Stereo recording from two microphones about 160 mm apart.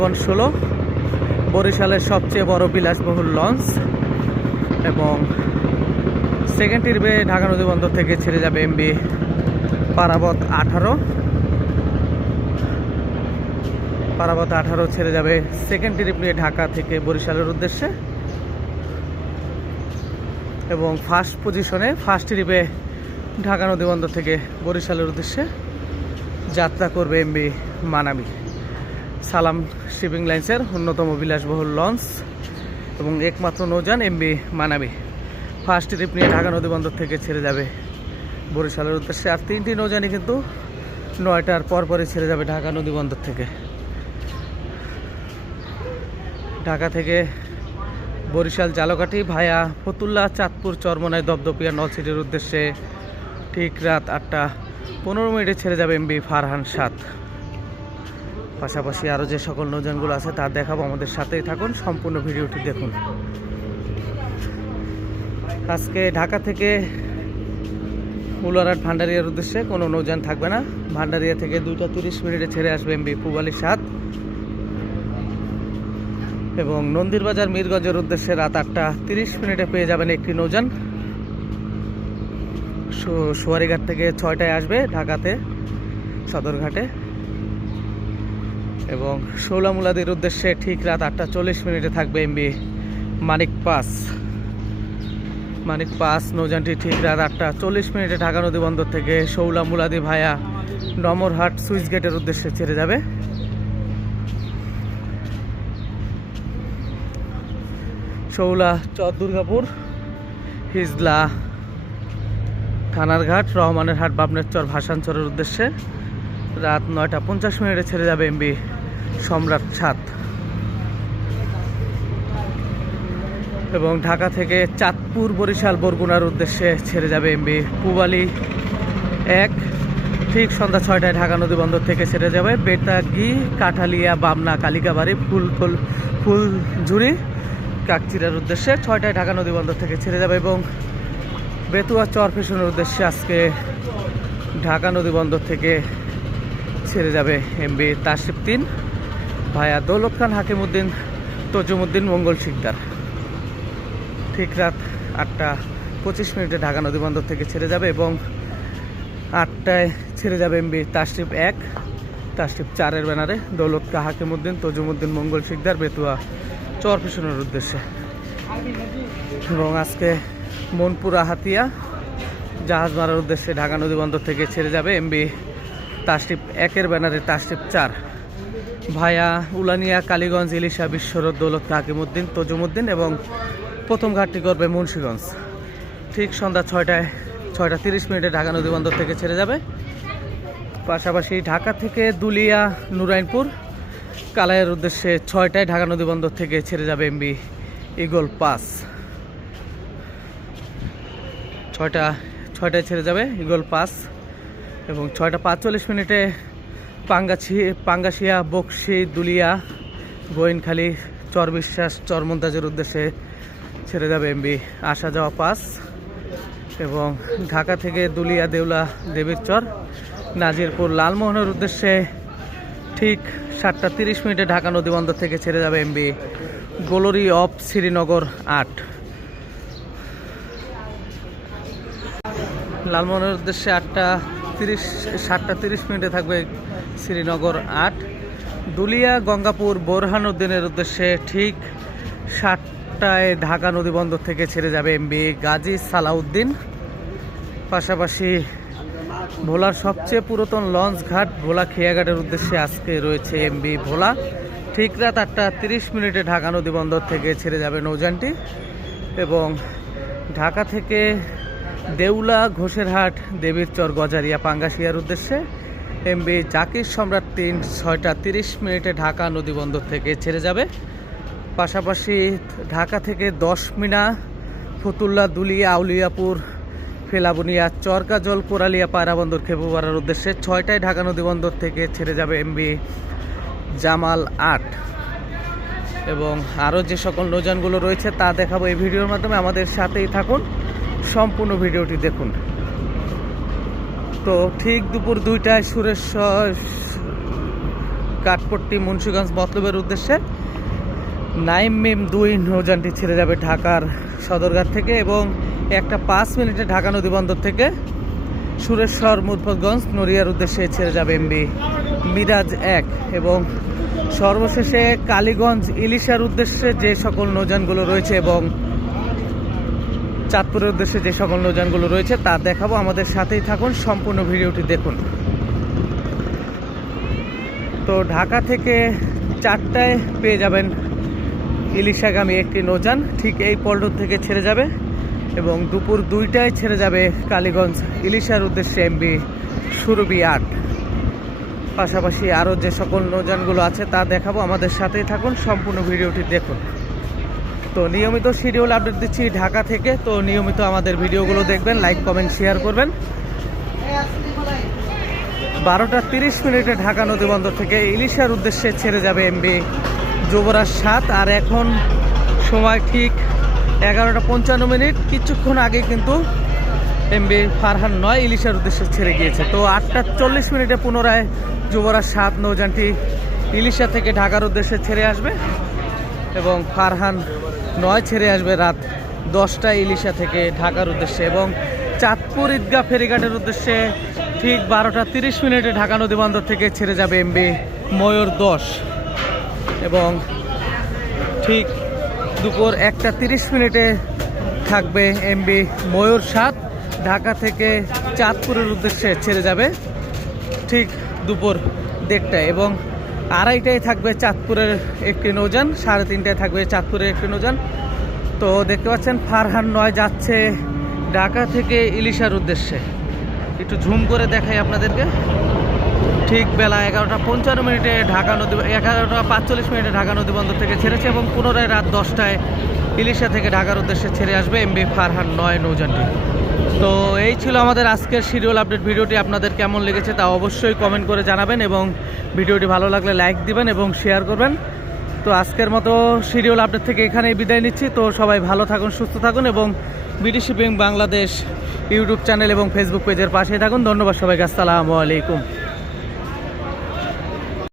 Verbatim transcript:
ষোলো বরিশালের সবচেয়ে বড় বিলাসবহুল লঞ্চ এবং সেকেন্ড ট্রিপে ঢাকা নদী বন্দর থেকে ছেড়ে যাবে এমবি পারাবত আঠারো পারাবত আঠারো ছেড়ে যাবে সেকেন্ড ট্রিপ নিয়ে ঢাকা থেকে বরিশালের উদ্দেশ্যে এবং ফার্স্ট পজিশনে ফার্স্ট ট্রিপে ঢাকা নদী বন্দর থেকে বরিশালের উদ্দেশ্যে যাত্রা করবে এমবি মানাবী, সালাম শিপিং লাইন্সের অন্যতম বিলাসবহুল লঞ্চ এবং একমাত্র নৌযান এমবি মানাবী ফার্স্ট ট্রিপ নিয়ে ঢাকা নদী বন্দর থেকে ছেড়ে যাবে বরিশালের উদ্দেশ্যে। আর তিনটি নৌযানই কিন্তু নয়টার পরপরই ছেড়ে যাবে ঢাকা নদী বন্দর থেকে। ঢাকা থেকে বরিশাল জালকাঠি ভায়া ফতুল্লা চাঁদপুর চরমনাই দপদপিয়া নলছিটির উদ্দেশ্যে ঠিক রাত আটটা পনেরো মিনিটে ছেড়ে যাবে এমবি ফারহান সাত। পাশাপাশি আরও যে সকল নৌযানগুলো আছে তা দেখাবো, আমাদের সাথেই থাকুন, সম্পূর্ণ ভিডিওটি দেখুন। আজকে ঢাকা থেকে উলারহাট ভান্ডারিয়ার উদ্দেশ্যে কোনো নৌযান থাকবে না। ভান্ডারিয়া থেকে দুইটা তিরিশ মিনিটে ছেড়ে আসবে এমবি পুবালি সাত এবং নন্দীরবাজার মিরগঞ্জের উদ্দেশ্যে রাত আটটা তিরিশ মিনিটে পেয়ে যাবেন একটি নৌযান। সোয়ারিঘাট থেকে ছয়টায় আসবে ঢাকাতে সদরঘাটে এবং শৌলামুলাদির উদ্দেশ্যে ঠিক রাত আটটা চল্লিশ মিনিটে থাকবে এমবি মানিক পাস। মানিক পাস নৌযানটি ঠিক রাত আটটা চল্লিশ মিনিটে ঢাকা নদী বন্দর থেকে শৌলামুলাদি ভায়া নমরহাট সুইচ গেটের উদ্দেশ্যে ছেড়ে যাবে। শৌলা চর দুর্গাপুর হিজলা থানার ঘাট রহমানের হাট বাবনেরচর ভাসানচরের উদ্দেশ্যে রাত নয়টা পঞ্চাশ মিনিটে ছেড়ে যাবে এমবি সম্রাট সাত এবং ঢাকা থেকে চাঁদপুর বরিশাল বরগুনার উদ্দেশ্যে ছেড়ে যাবে এমবি পুবালি এক ঠিক সন্ধ্যা ছয়টায় ঢাকা নদী বন্দর থেকে ছেড়ে যাবে বেতাগি কাঠালিয়া বামনা কালিকাবাড়ি ফুলফুল ফুলঝুরি কাকচিরার উদ্দেশ্যে ছয়টায় ঢাকা নদী বন্দর থেকে ছেড়ে যাবে এবং বেতুয়া চরফেশনের উদ্দেশ্যে আজকে ঢাকা নদী বন্দর থেকে ছেড়ে যাবে এমবি তাশরিফ তিন ভায়া দৌলত খান হাকিমউদ্দিন তজুমউদ্দিন মঙ্গল শিকদার। ঠিক রাত আটটা পঁচিশ মিনিটে ঢাকা নদী বন্দর থেকে ছেড়ে যাবে এবং আটটায় ছেড়ে যাবে এমবি তাশরিফ এক তাশরিফ চারের ব্যানারে দৌলত খান হাকিমউদ্দিন তজুমউদ্দিন মঙ্গল শিকদার বেতুয়া চরফেশনের উদ্দেশ্যে এবং আজকে মনপুরা হাতিয়া জাহাজ মারার উদ্দেশ্যে ঢাকা নদী বন্দর থেকে ছেড়ে যাবে এমবি তাশরিফ একের ব্যানারে তাশরিফ চার ভায়া উলানিয়া কালীগঞ্জ ইলিশা বিশ্বরোড দৌলত হাকিমউদ্দিন তজুমউদ্দিন এবং প্রথম ঘাটটি করবে মুন্সিগঞ্জ। ঠিক সন্ধ্যা ছয়টায় ছয়টা তিরিশ মিনিটে ঢাকা নদী বন্দর থেকে ছেড়ে যাবে। পাশাপাশি ঢাকা থেকে দুলিয়া নুরাইনপুর কালাইয়ের উদ্দেশ্যে ছয়টায় ঢাকা নদী বন্দর থেকে ছেড়ে যাবে এমবি ইগল পাস। ছয়টা ছয়টায় ছেড়ে যাবে ইগল পাস এবং ছয়টা পাঁচচল্লিশ মিনিটে পাঙ্গাছি পাঙ্গাশিয়া বক্সি দুলিয়া গোয়েনখালী চরবিশ্বাস চরমন্তাজের উদ্দেশ্যে ছেড়ে যাবে এমবি আসা যাওয়া পাস এবং ঢাকা থেকে দুলিয়া দেউলা দেবীরচর নাজিরপুর লালমোহনের উদ্দেশ্যে ঠিক সাতটা তিরিশ মিনিটে ঢাকা নদী বন্দর থেকে ছেড়ে যাবে এমবি গ্লোরি অফ শ্রীনগর আট। লালমোহনের উদ্দেশ্যে আটটা তিরিশ সাতটা তিরিশ মিনিটে থাকবে শ্রীনগর আট। দুলিয়া গঙ্গাপুর বোরহানুদ্দিনের উদ্দেশ্যে ঠিক সাতটায় ঢাকা নদীবন্দর থেকে ছেড়ে যাবে এমবি গাজী সালাউদ্দিন। পাশাপাশি ভোলার সবচেয়ে পুরাতন লঞ্চ ঘাট ভোলা খেয়াঘাটের উদ্দেশ্যে আজকে রয়েছে এমবি ভোলা। ঠিক রাত আটটা তিরিশ মিনিটে ঢাকা নদীবন্দর থেকে ছেড়ে যাবে নৌযানটি এবং ঢাকা থেকে দেউলা ঘোষেরহাট দেবীরচর গজারিয়া পাঙ্গাশিয়ার উদ্দেশ্যে এমবি জাকির সম্রাট তিন ছয়টা তিরিশ মিনিটে ঢাকা নদীবন্দর থেকে ছেড়ে যাবে। পাশাপাশি ঢাকা থেকে দশমিনা ফতুল্লা দুলিয়া আউলিয়াপুর ফেলাবুনিয়া চরকাজল কোরালিয়া পায়রাবন্দর খেপুপাড়ার উদ্দেশ্যে ছয়টায় ঢাকা নদীবন্দর থেকে ছেড়ে যাবে এমবি জামাল আট। এবং আরও যে সকল নৌযানগুলো রয়েছে তা দেখাবো এই ভিডিওর মাধ্যমে, আমাদের সাথেই থাকুন, সম্পূর্ণ ভিডিওটি দেখুন। তো ঠিক দুপুর দুইটায় সুরেশ্বর কাঠপট্টি মুন্সিগঞ্জ মতলবের উদ্দেশ্যে নাইম মিম দুই নৌযানটি ছেড়ে যাবে ঢাকার সদরঘাট থেকে এবং একটা পাঁচ মিনিটে ঢাকা নদীবন্দর থেকে সুরেশ্বর মুরফতগঞ্জ নড়িয়ার উদ্দেশ্যে ছেড়ে যাবে এমবি মিরাজ এক। এবং সর্বশেষে কালীগঞ্জ ইলিশার উদ্দেশ্যে যে সকল নৌযানগুলো রয়েছে এবং চাঁদপুরের উদ্দেশ্যে যে সকল নৌযানগুলো রয়েছে তা দেখাবো, আমাদের সাথেই থাকুন, সম্পূর্ণ ভিডিওটি দেখুন। তো ঢাকা থেকে চারটায় পেয়ে যাবেন ইলিশাগামী একটি নৌযান, ঠিক এই পল্টন থেকে ছেড়ে যাবে এবং দুপুর দুইটায় ছেড়ে যাবে কালীগঞ্জ ইলিশার উদ্দেশ্যে এমবি সুরভি আট। পাশাপাশি আরও যে সকল নৌযানগুলো আছে তা দেখাবো, আমাদের সাথেই থাকুন, সম্পূর্ণ ভিডিওটি দেখুন। তো নিয়মিত শিডিউল আপডেট দিচ্ছি ঢাকা থেকে, তো নিয়মিত আমাদের ভিডিওগুলো দেখবেন, লাইক কমেন্ট শেয়ার করবেন। বারোটা তিরিশ মিনিটে ঢাকা নদীবন্দর থেকে ইলিশার উদ্দেশ্যে ছেড়ে যাবে এমবি যুবরাজ সাত। আর এখন সময় ঠিক এগারোটা পঞ্চান্ন মিনিট, কিছুক্ষণ আগে কিন্তু এমবি ফারহান নয় ইলিশার উদ্দেশ্যে ছেড়ে গিয়েছে। তো আটটা চল্লিশ মিনিটে পুনরায় যুবরাজ সাত নৌযানটি ইলিশা থেকে ঢাকার উদ্দেশ্যে ছেড়ে আসবে এবং ফারহান নয় ছেড়ে আসবে রাত দশটায় ইলিশা থেকে ঢাকার উদ্দেশ্যে। এবং চাঁদপুর ঈদগাহ ফেরিঘাটের উদ্দেশ্যে ঠিক বারোটা তিরিশ মিনিটে ঢাকা নদীবন্দর থেকে ছেড়ে যাবে এমবি ময়ূর দশ এবং ঠিক দুপুর একটা তিরিশ মিনিটে থাকবে এমবি ময়ূর সাত, ঢাকা থেকে চাঁদপুরের উদ্দেশ্যে ছেড়ে যাবে ঠিক দুপুর দেড়টায়। এবং আড়াইটায় থাকবে চাঁদপুরের একটি নৌযান, সাড়ে তিনটায় থাকবে চাঁদপুরের একটি নৌযান। তো দেখতে পাচ্ছেন ফারহান নয় যাচ্ছে ঢাকা থেকে ইলিশার উদ্দেশ্যে। একটু ঝুম করে দেখাই আপনাদেরকে, ঠিক বেলা এগারোটা পঞ্চান্ন মিনিটে ঢাকা নদী এগারোটা পাঁচচল্লিশ মিনিটে ঢাকা নদীবন্দর থেকে ছেড়েছে এবং পুনরায় রাত দশটায় ইলিশা থেকে ঢাকার উদ্দেশ্যে ছেড়ে আসবে এমবি ফারহান নয় নৌযানটি। তো এই ছিল আমাদের আজকের শিডিউল আপডেট ভিডিওটি। আপনাদের কেমন লেগেছে তা অবশ্যই কমেন্ট করে জানাবেন এবং ভিডিওটি ভালো লাগলে লাইক দিবেন এবং শেয়ার করবেন। তো আজকের মতো শিডিউল আপডেট থেকে এখানেই বিদায় নিচ্ছি। তো সবাই ভালো থাকুন, সুস্থ থাকুন এবং BD shipping Bangladesh YouTube channel এবং ফেসবুক পেজের পাশে থাকুন। ধন্যবাদ সবাইকে, আসসালামু আলাইকুম।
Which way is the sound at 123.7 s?
10° left (ahead or behind).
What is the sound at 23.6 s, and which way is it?
Speech, 10° left (ahead or behind).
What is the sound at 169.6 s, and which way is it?
Speech, 15° left (ahead or behind).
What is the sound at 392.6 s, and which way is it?
Speech, 20° left (ahead or behind).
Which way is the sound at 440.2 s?
35° left (ahead or behind).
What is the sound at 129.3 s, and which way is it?
Speech, 10° left (ahead or behind).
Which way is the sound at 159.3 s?
20° left (ahead or behind).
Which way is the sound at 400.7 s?
20° left (ahead or behind).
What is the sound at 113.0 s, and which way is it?
Speech, 5° left (ahead or behind).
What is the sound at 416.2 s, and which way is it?
Speech, 5° left (ahead or behind).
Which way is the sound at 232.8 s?
15° left (ahead or behind).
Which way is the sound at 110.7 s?
10° left (ahead or behind).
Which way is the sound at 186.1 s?
5° left (ahead or behind).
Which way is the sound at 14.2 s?
15° left (ahead or behind).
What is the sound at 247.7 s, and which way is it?
Speech, 15° left (ahead or behind).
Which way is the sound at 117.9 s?
10° left (ahead or behind).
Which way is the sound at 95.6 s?
5° left (ahead or behind).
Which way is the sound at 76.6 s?
10° left (ahead or behind).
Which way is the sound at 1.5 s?
15° left (ahead or behind).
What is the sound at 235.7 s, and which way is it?
Speech, 15° left (ahead or behind).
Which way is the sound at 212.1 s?
20° left (ahead or behind).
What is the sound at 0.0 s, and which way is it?
Speech, 10° left (ahead or behind).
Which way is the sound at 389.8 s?
20° left (ahead or behind).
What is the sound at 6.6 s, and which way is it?
Speech, 10° left (ahead or behind).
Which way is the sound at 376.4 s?
20° left (ahead or behind).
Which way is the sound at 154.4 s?
10° left (ahead or behind).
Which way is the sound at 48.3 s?
10° left (ahead or behind).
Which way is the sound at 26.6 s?
20° left (ahead or behind).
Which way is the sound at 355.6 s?
15° left (ahead or behind).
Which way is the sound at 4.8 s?
15° left (ahead or behind).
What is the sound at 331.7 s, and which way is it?
Speech, 15° left (ahead or behind).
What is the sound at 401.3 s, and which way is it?
Speech, 30° left (ahead or behind).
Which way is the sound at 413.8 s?
Centre (ahead or behind).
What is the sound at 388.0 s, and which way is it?
Speech, 40° left (ahead or behind).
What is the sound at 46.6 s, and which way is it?
Speech, 5° left (ahead or behind).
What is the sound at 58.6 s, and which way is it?
Speech, 15° left (ahead or behind).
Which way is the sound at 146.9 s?
15° left (ahead or behind).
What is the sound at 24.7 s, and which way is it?
Speech, 20° left (ahead or behind).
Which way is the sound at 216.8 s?
15° left (ahead or behind).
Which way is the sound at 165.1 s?
15° left (ahead or behind).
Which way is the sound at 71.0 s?
15° left (ahead or behind).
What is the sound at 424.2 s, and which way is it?
Speech, 5° left (ahead or behind).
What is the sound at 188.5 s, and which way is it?
Speech, 25° left (ahead or behind).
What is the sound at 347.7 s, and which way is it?
Speech, 15° left (ahead or behind).